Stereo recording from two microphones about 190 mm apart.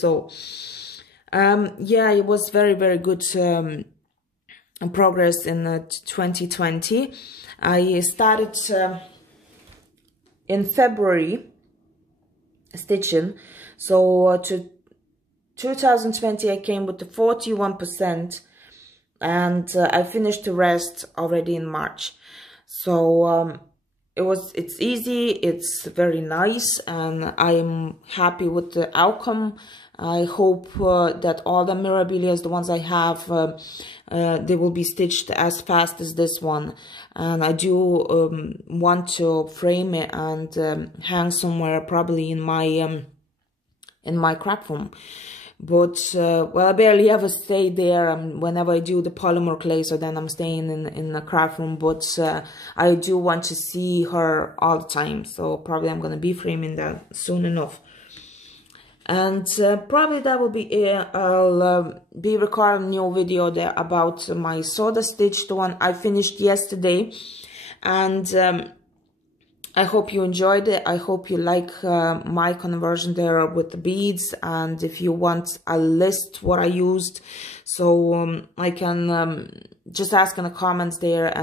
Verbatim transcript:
So um, yeah, it was very, very good um, progress in uh, twenty twenty. I started uh, in February stitching, so uh, to two thousand twenty I came with the forty-one percent, and uh, I finished the rest already in March. So um, it was it's easy, it's very nice, and I'm happy with the outcome. I hope uh, that all the Mirabilias, the ones I have, uh, uh, they will be stitched as fast as this one. And I do um, want to frame it and um, hang somewhere, probably in my um, in my craft room. But uh, well, I barely ever stay there. Um, whenever I do the polymer clay, so then I'm staying in in the craft room. But uh, I do want to see her all the time, so probably I'm gonna be framing that soon enough. And uh, probably that will be it. I'll uh, be recording a new video there about my Soda Stitch, the one I finished yesterday. And um, I hope you enjoyed it. I hope you like uh, my conversion there with the beads. And if you want a list what I used, so um, I can um, just ask in the comments there.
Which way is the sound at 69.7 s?
35° left (ahead or behind).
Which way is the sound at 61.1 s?
30° left (ahead or behind).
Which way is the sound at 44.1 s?
25° left (ahead or behind).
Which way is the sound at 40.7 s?
25° left (ahead or behind).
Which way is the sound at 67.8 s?
35° left (ahead or behind).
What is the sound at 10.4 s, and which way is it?
Speech, 15° right (ahead or behind).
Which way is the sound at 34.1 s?
35° left (ahead or behind).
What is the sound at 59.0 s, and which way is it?
Speech, 30° left (ahead or behind).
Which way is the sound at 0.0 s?
60° left (ahead or behind).